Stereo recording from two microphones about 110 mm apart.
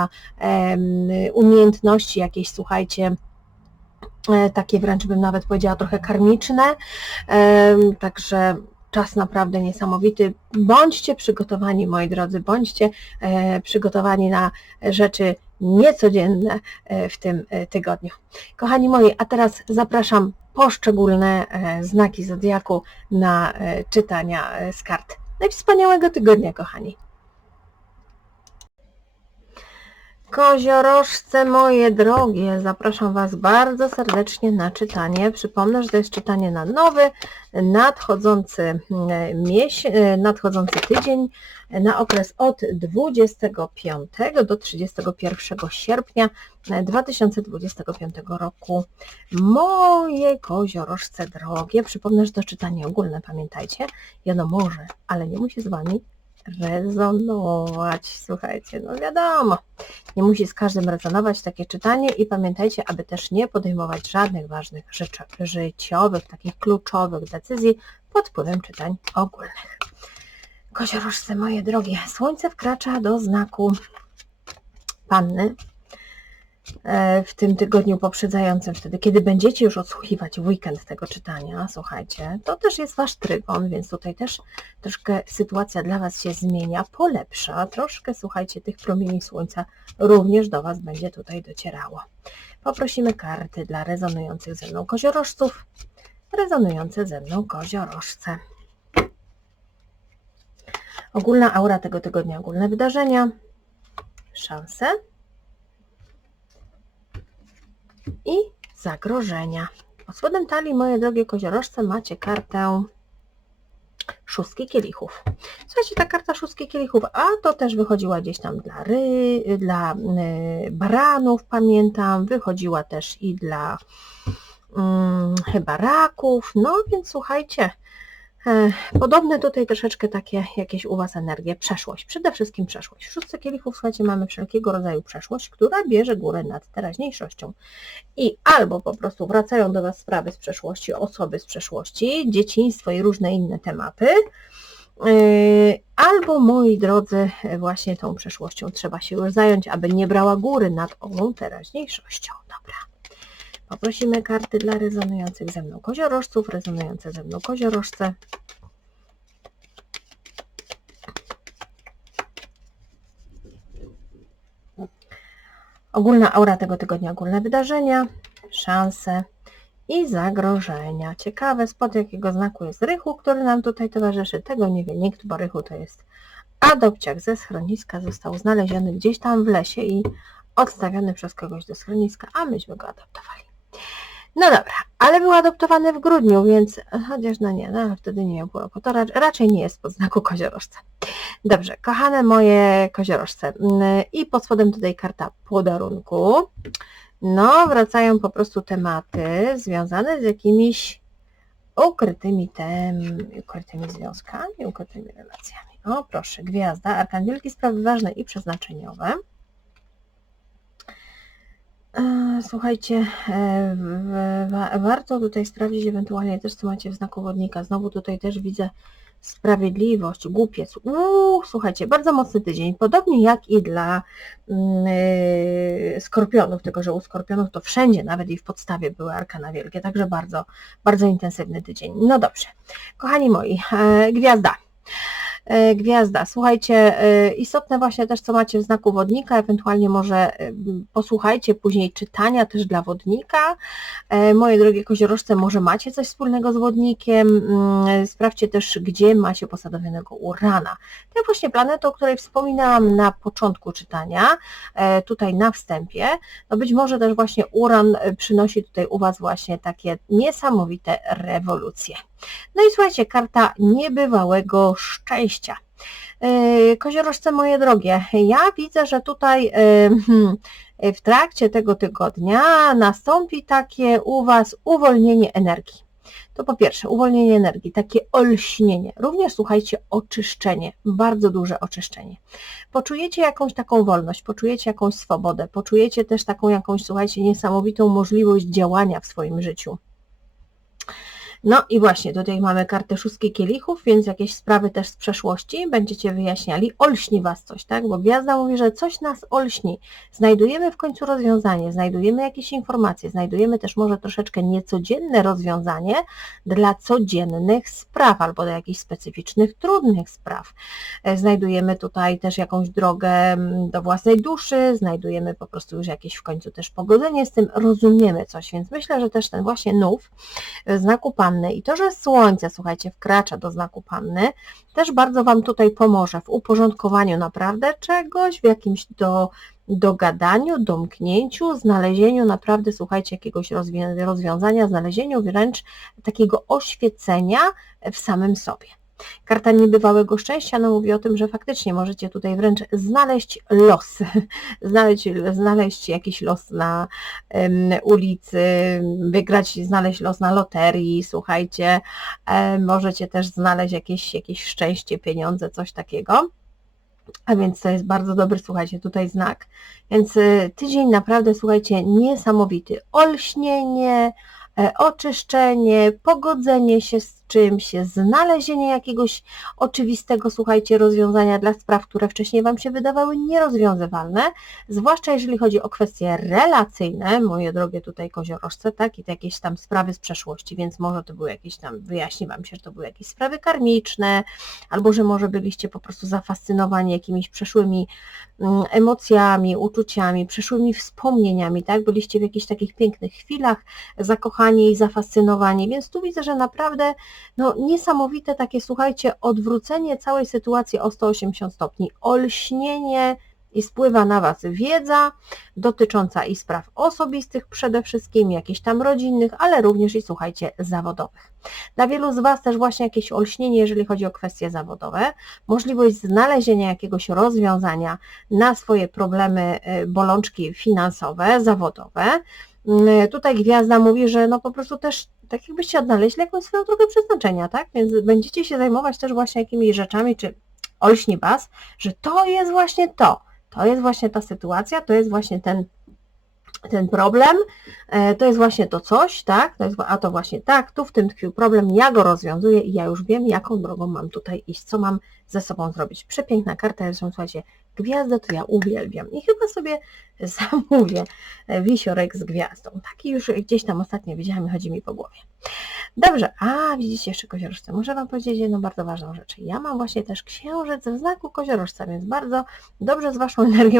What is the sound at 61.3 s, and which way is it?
Speech, 15° right (ahead or behind).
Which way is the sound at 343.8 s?
15° right (ahead or behind).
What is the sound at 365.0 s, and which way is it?
Speech, 15° right (ahead or behind).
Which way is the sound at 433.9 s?
15° right (ahead or behind).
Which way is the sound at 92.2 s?
15° right (ahead or behind).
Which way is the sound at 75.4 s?
10° right (ahead or behind).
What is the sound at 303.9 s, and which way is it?
Speech, 15° right (ahead or behind).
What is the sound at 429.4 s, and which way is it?
Speech, 5° right (ahead or behind).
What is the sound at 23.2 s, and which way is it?
Speech, centre (ahead or behind).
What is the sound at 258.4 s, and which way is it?
Speech, 15° right (ahead or behind).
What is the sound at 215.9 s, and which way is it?
Speech, 5° right (ahead or behind).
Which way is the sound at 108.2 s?
10° right (ahead or behind).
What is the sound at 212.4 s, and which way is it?
Speech, 10° right (ahead or behind).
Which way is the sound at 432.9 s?
5° right (ahead or behind).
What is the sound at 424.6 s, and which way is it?
Speech, 10° right (ahead or behind).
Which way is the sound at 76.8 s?
5° right (ahead or behind).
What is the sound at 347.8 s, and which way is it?
Speech, 5° right (ahead or behind).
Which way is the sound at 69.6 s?
15° right (ahead or behind).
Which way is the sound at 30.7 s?
Centre (ahead or behind).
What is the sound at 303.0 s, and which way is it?
Speech, 10° right (ahead or behind).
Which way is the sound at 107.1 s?
Centre (ahead or behind).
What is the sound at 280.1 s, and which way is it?
Speech, 20° right (ahead or behind).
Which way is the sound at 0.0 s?
Centre (ahead or behind).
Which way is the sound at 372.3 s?
Centre (ahead or behind).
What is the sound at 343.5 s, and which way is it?
Speech, centre (ahead or behind).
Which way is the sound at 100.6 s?
15° right (ahead or behind).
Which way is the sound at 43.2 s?
Centre (ahead or behind).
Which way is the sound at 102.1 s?
Centre (ahead or behind).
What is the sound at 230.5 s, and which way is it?
Speech, 15° right (ahead or behind).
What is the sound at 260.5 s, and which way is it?
Speech, centre (ahead or behind).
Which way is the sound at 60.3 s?
20° right (ahead or behind).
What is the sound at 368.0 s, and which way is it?
Speech, 5° right (ahead or behind).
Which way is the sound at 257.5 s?
Centre (ahead or behind).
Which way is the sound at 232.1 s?
20° right (ahead or behind).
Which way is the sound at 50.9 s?
15° right (ahead or behind).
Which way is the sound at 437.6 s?
15° right (ahead or behind).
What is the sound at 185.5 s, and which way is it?
Speech, 5° right (ahead or behind).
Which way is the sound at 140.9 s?
Centre (ahead or behind).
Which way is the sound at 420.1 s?
15° right (ahead or behind).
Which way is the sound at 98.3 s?
10° right (ahead or behind).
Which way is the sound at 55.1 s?
5° right (ahead or behind).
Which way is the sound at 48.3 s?
Centre (ahead or behind).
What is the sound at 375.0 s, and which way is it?
Speech, 15° right (ahead or behind).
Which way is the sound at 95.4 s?
10° right (ahead or behind).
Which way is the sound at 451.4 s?
5° right (ahead or behind).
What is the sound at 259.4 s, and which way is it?
Speech, 15° right (ahead or behind).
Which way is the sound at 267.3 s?
Centre (ahead or behind).